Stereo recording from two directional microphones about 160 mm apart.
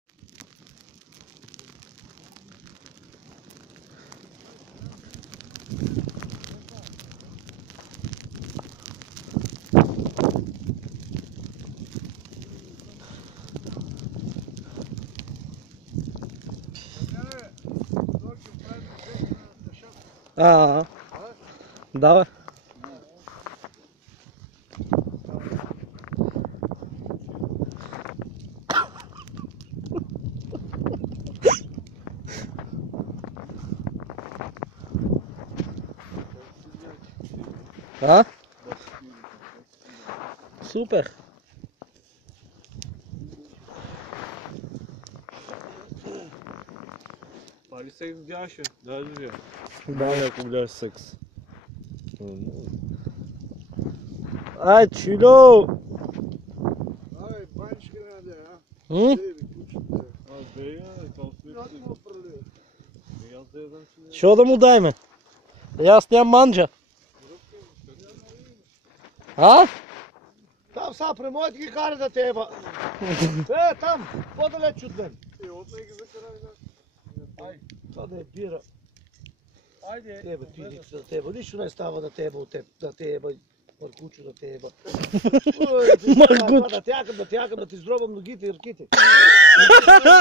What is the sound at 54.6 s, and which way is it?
Speech, 25° right (ahead or behind).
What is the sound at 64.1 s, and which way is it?
Speech, 50° right (ahead or behind).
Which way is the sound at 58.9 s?
70° right (ahead or behind).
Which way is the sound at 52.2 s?
40° right (ahead or behind).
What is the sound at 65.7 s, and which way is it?
Speech, 35° right (ahead or behind).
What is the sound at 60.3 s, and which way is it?
Vehicle, 45° right (ahead or behind).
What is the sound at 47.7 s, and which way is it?
Speech, 45° right (ahead or behind).